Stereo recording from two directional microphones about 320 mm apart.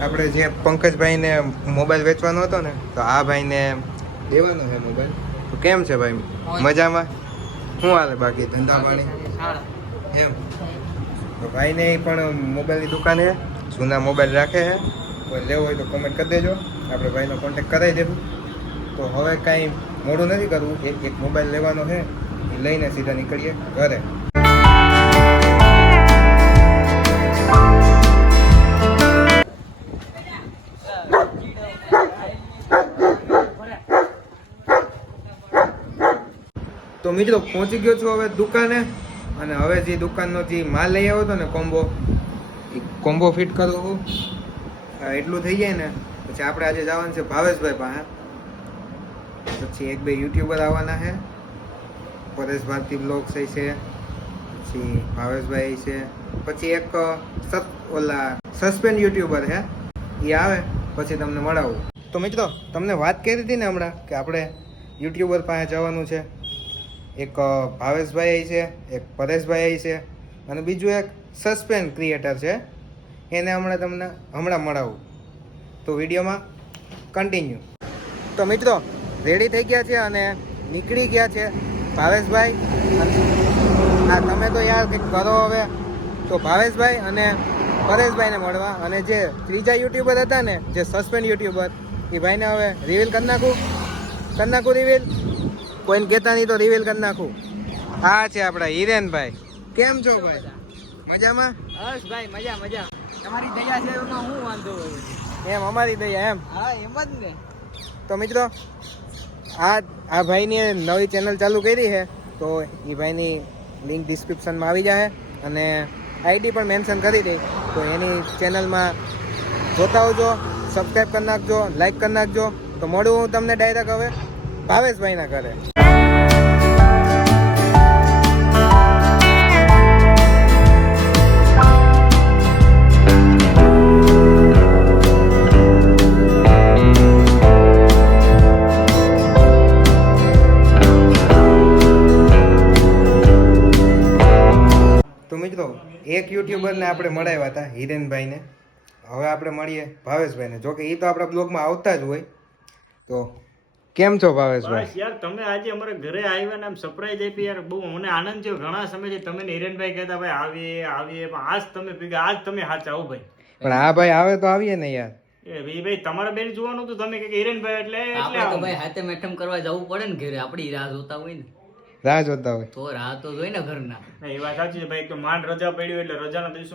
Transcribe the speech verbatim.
આપણે જે પંકજભાઈને મોબાઈલ વેચવાનો હતો ને, તો આ ભાઈને દેવાનો છે મોબાઈલ. તો કેમ છે ભાઈ, મજામાં? શું હાલે બાકી ધંધા પાણી? એમ તો ભાઈને પણ મોબાઈલની દુકાન છે, જૂના મોબાઈલ રાખે છે. કોઈ લેવો હોય તો કોમેન્ટ કરી દેજો, આપણે ભાઈનો કોન્ટેક્ટ કરાવી દેવું. તો હવે કાંઈ મોડું નથી કરવું, એક એક મોબાઈલ લેવાનો છે, લઈને સીધા નીકળીએ ઘરે. તો મિત્રો પહોંચી ગયો છું હવે દુકાને, અને હવે જે દુકાનનો જે માલ લઈ આવ્યો હતો ને કોમ્બો, એ કોમ્બો ફિટ કરવું એટલું થઈ જાય ને પછી આપણે આજે જવાનું છે ભાવેશભાઈ પાસે. પછી એક બે યુટ્યુબર આવવાના છે, પરેશ ભારતી બ્લોગ્સ છે, પછી ભાવેશભાઈ છે, પછી એક ઓલા સસ્પેન્ડ યુટ્યુબર છે, એ આવે પછી તમને મળાવું. તો મિત્રો તમને વાત કરી હતી ને હમણાં કે આપણે યુટ્યુબર પાસે જવાનું છે. એક ભાવેશભાઈ છે, એક પરેશભાઈ છે, અને બીજું એક સસ્પેન્ડ ક્રિએટર છે, એને હમણાં તમને હમણાં મળાવું. તો વિડીયોમાં કન્ટિન્યુ. તો મિત્રો રેડી થઈ ગયા છે અને નીકળી ગયા છે ભાવેશભાઈ. હા તમે તો યાર કંઈક કરો હવે. તો ભાવેશભાઈ અને પરેશભાઈને મળવા, અને જે ત્રીજા યુટ્યુબર હતા ને, જે સસ્પેન્ડ યુટ્યુબર, એ ભાઈને હવે રિવીલ કરી નાખું કરી નાખું રિવીલ કોઈને કહેતા નહીં તો રિવીલ કરી નાખું. આ છે આપણા હિરેનભાઈ. કેમ છો ભાઈ, મજામાં? બસ ભાઈ મજા મજા, તમારી દયા છે એમાં હું વાંધો હોય એમ, અમારી દયા એમ. હા એમ જ ને. તો મિત્રો આ આ ભાઈની નવી ચેનલ ચાલુ કરી છે, તો એ ભાઈની લિંક ડિસ્ક્રિપ્શનમાં આવી જાય, અને આઈડી પણ મેન્શન કરી દઈ. તો એની ચેનલમાં જોતા આવજો, સબસ્ક્રાઈબ કરી નાખજો, લાઈક કરી નાખજો. તો મળું હું તમને ડાયરેક્ટ હવે ભાવેશભાઈના ઘરે. તો મિત્રો એક યુટ્યુબરને આપણે મળાવ્યા હતા, હિરેનભાઈને. હવે આપણે મળીએ ભાવેશભાઈને. જોકે એ તો આપણા બ્લોગમાં આવતા જ હોય. તો કેમ છો ભાવેશભાઈ? બસ યાર, તમે આજે અમારા ઘરે આવ્યા ને આમ સરપ્રાઈઝ આપી યાર, બહુ મને આનંદ થયો. ઘણા સમયથી તમે ને હિરેનભાઈ કહેતા ભાઈ આવીએ આવીએ, પણ આજ તમે ભેગા, આજ તમે સાચા હો ભાઈ. પણ આ ભાઈ આવે તો આવીએ ને યાર. એ ભાઈ ભાઈ તમારા બેન જોવાનું હતું, તમે કે હિરેનભાઈ એટલે એટલે તો ભાઈ હાથે મેઠમ કરવા જવું પડે ને ઘરે, આપણી રાહ જોતા હોય ને. રાહ જોતા હોય તો રાહ તો જોઈ ને ઘરના. એ વાત સાચી છે ભાઈ. તો માંડ રજા પડી એટલે રજાના દિવસો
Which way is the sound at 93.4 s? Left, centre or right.
Right.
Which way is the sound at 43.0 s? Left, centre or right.
Centre.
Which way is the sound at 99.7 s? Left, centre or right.
Centre.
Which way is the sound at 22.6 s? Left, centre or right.
Centre.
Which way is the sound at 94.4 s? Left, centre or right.
Centre.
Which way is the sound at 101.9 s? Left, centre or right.
Centre.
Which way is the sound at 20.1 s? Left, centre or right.
Centre.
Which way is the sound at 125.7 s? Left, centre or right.
Centre.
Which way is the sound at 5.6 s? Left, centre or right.
Centre.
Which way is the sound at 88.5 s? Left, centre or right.
Centre.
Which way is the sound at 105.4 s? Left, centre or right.
Centre.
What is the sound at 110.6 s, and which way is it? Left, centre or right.
Speech, centre.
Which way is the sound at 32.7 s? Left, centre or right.
Centre.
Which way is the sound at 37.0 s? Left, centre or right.
Centre.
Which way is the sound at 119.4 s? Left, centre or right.
Right.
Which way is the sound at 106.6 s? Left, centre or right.
Centre.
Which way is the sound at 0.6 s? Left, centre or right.
Centre.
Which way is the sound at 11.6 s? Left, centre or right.
Centre.